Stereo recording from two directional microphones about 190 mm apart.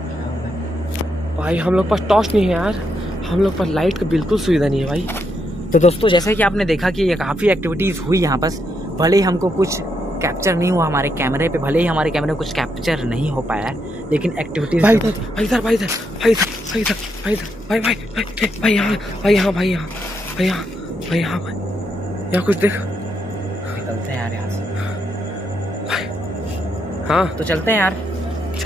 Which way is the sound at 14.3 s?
5° right (ahead or behind).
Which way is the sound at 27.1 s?
5° right (ahead or behind).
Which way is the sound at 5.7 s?
35° left (ahead or behind).